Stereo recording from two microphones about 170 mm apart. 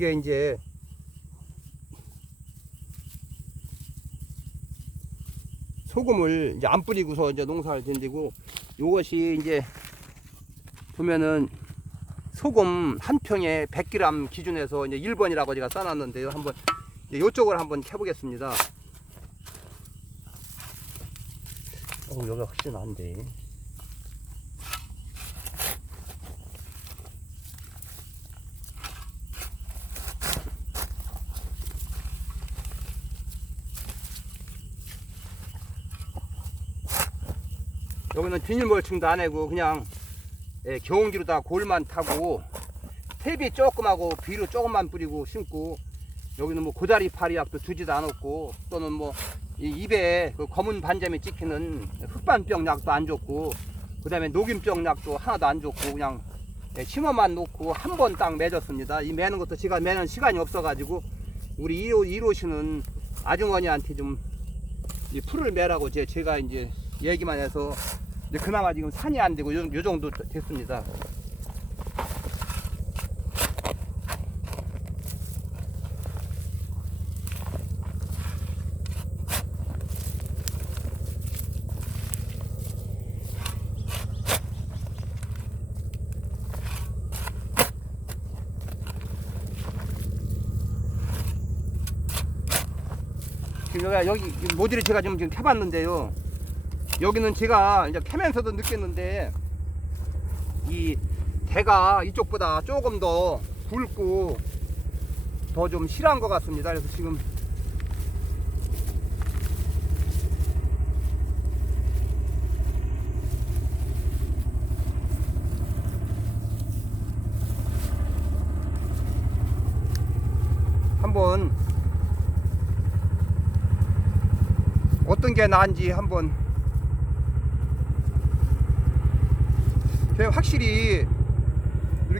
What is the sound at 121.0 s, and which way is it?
Vehicle, 15° right (ahead or behind).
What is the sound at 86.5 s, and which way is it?
Walk, 5° right (ahead or behind).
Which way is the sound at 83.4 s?
Centre (ahead or behind).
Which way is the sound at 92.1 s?
5° right (ahead or behind).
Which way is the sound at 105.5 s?
10° right (ahead or behind).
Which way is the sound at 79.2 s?
5° right (ahead or behind).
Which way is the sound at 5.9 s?
45° right (ahead or behind).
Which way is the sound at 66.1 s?
40° right (ahead or behind).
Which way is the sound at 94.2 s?
10° right (ahead or behind).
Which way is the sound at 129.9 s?
5° right (ahead or behind).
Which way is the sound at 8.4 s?
30° right (ahead or behind).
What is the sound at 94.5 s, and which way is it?
Speech, 5° left (ahead or behind).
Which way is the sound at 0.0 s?
15° right (ahead or behind).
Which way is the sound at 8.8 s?
45° right (ahead or behind).